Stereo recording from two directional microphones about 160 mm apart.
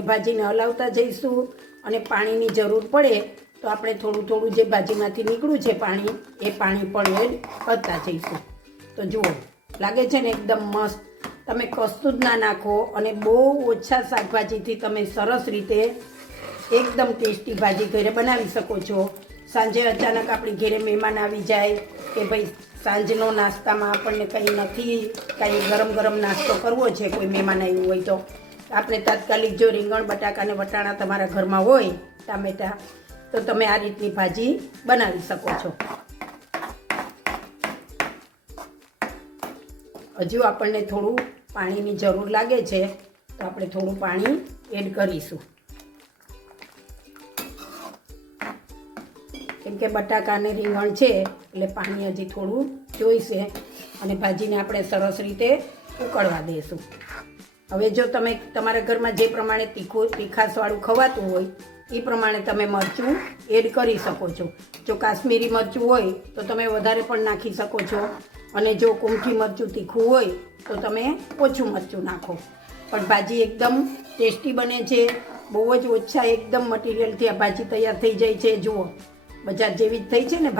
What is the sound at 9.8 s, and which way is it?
A woman's voice, 25° right (ahead or behind).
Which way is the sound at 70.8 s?
20° right (ahead or behind).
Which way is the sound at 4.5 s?
20° right (ahead or behind).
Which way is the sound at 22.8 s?
30° right (ahead or behind).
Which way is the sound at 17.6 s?
20° right (ahead or behind).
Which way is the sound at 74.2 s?
35° right (ahead or behind).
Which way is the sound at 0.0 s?
20° right (ahead or behind).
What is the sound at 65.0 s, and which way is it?
A woman's voice, 20° right (ahead or behind).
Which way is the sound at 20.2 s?
20° right (ahead or behind).